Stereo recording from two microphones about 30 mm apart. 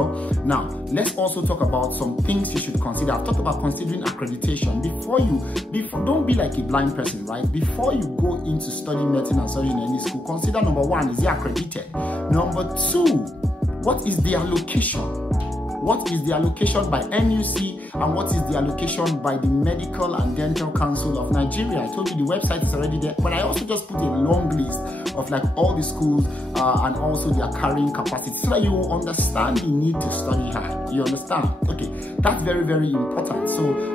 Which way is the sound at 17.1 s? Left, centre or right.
Left.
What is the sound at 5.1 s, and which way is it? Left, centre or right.
Speech, left.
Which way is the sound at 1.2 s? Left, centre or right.
Left.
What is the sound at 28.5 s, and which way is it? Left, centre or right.
Speech, left.